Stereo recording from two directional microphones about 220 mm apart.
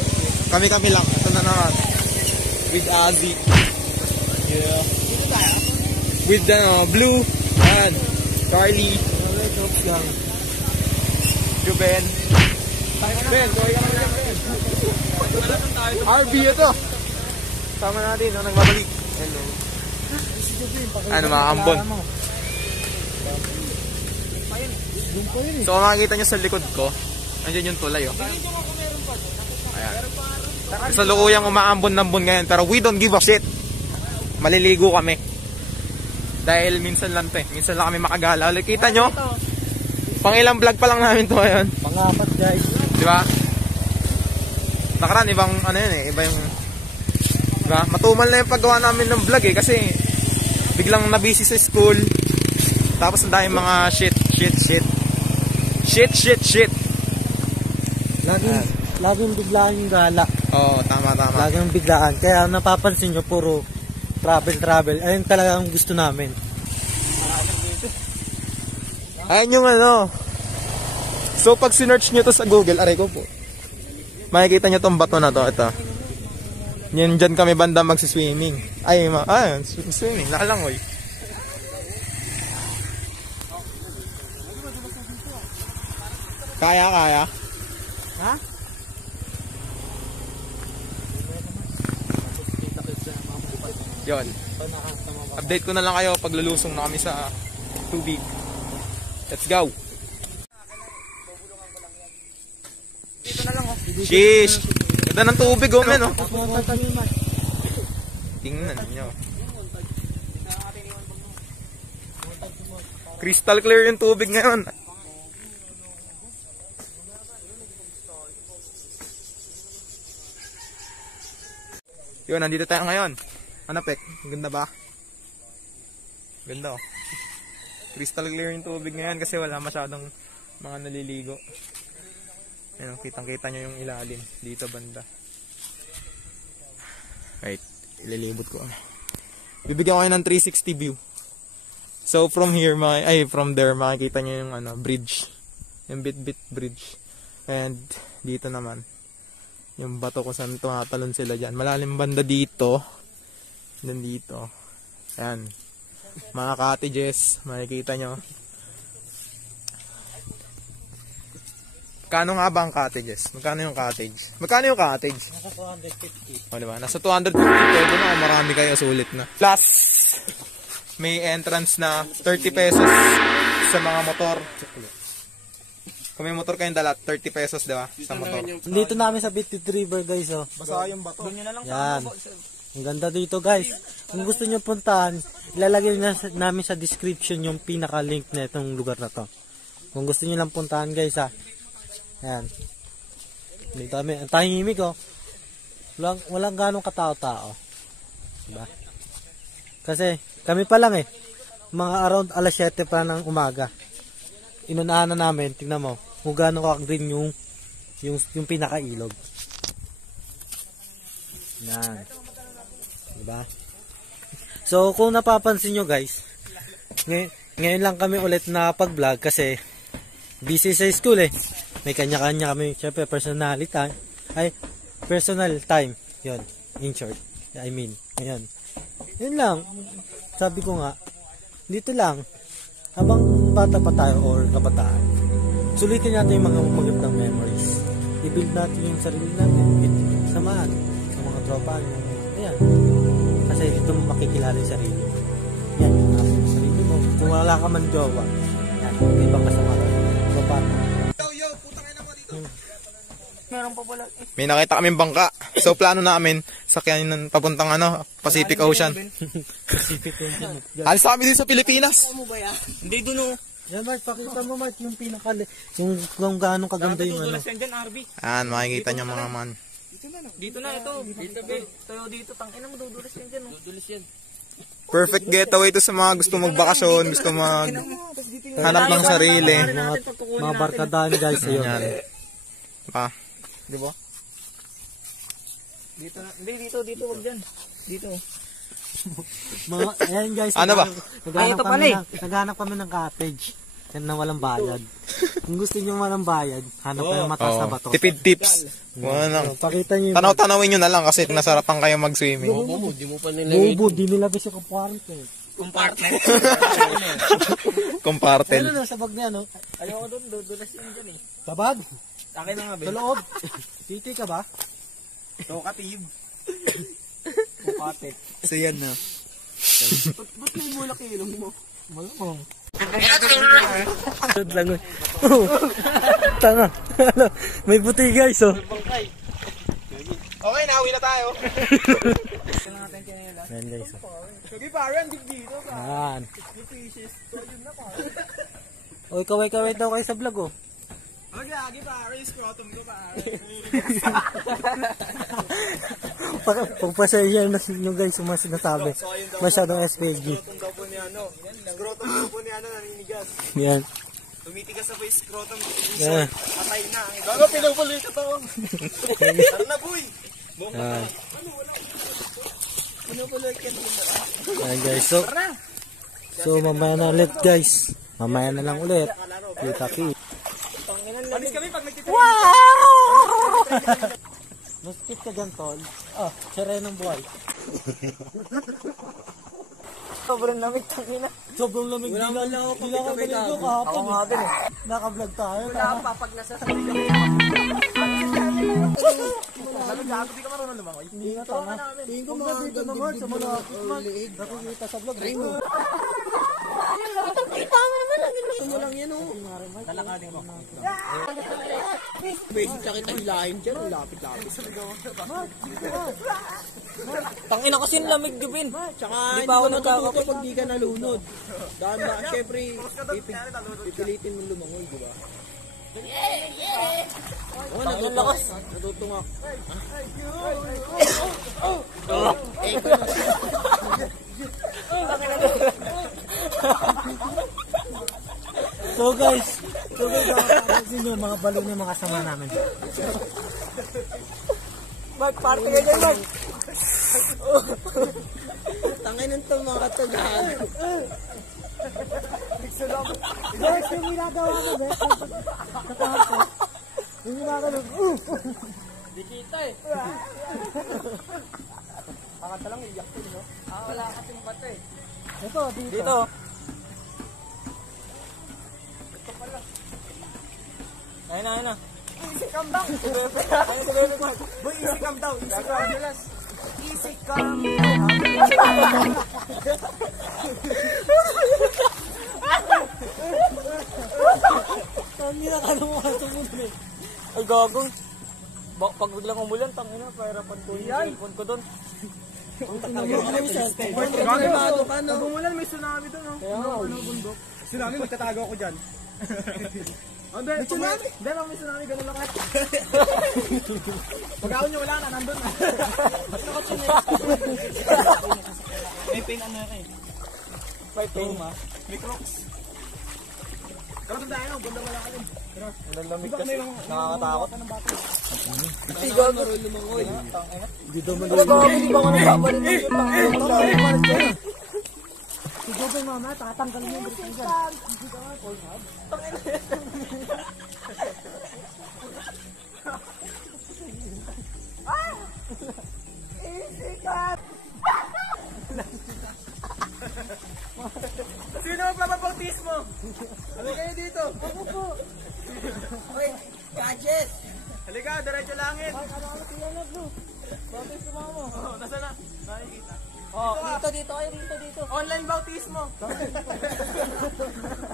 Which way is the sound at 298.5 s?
10° right (ahead or behind).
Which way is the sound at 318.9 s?
Centre (ahead or behind).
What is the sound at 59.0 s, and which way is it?
Speech, 30° right (ahead or behind).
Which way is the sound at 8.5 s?
45° left (ahead or behind).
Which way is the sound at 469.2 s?
15° left (ahead or behind).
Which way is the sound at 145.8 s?
Centre (ahead or behind).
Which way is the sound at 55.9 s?
Centre (ahead or behind).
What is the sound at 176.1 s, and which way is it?
Speech, 5° left (ahead or behind).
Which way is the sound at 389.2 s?
Centre (ahead or behind).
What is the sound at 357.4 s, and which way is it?
Speech, centre (ahead or behind).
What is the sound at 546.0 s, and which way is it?
Snake, 15° left (ahead or behind).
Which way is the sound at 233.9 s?
15° left (ahead or behind).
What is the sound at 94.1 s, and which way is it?
A man's voice, centre (ahead or behind).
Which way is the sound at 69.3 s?
20° left (ahead or behind).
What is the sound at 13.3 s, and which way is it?
Speech, 25° right (ahead or behind).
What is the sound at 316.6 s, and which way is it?
Wheeze, 20° left (ahead or behind).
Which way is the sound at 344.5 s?
15° left (ahead or behind).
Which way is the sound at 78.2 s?
20° right (ahead or behind).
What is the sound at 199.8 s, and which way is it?
Speech, 10° left (ahead or behind).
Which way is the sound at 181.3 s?
Centre (ahead or behind).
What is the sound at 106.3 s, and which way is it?
Speech, 30° right (ahead or behind).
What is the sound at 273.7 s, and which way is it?
Speech, 35° right (ahead or behind).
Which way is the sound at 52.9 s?
10° left (ahead or behind).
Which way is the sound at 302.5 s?
30° right (ahead or behind).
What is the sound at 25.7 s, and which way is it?
A man's voice, 10° left (ahead or behind).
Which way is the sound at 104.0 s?
Centre (ahead or behind).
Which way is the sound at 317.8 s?
15° right (ahead or behind).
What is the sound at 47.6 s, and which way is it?
Speech, 10° left (ahead or behind).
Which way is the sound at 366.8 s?
30° left (ahead or behind).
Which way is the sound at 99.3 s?
5° left (ahead or behind).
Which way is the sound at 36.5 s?
5° left (ahead or behind).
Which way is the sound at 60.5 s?
50° left (ahead or behind).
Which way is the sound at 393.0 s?
Centre (ahead or behind).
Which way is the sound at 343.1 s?
25° left (ahead or behind).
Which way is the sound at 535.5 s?
10° left (ahead or behind).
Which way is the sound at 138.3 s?
40° left (ahead or behind).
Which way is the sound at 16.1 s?
25° right (ahead or behind).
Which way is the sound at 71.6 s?
Centre (ahead or behind).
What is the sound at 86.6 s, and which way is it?
Speech, 30° left (ahead or behind).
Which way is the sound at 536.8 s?
45° right (ahead or behind).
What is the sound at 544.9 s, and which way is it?
Snake, 5° left (ahead or behind).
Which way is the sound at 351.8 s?
15° left (ahead or behind).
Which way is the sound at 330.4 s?
35° right (ahead or behind).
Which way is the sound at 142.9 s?
30° left (ahead or behind).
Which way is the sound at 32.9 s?
15° left (ahead or behind).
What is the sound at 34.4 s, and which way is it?
Speech, 10° left (ahead or behind).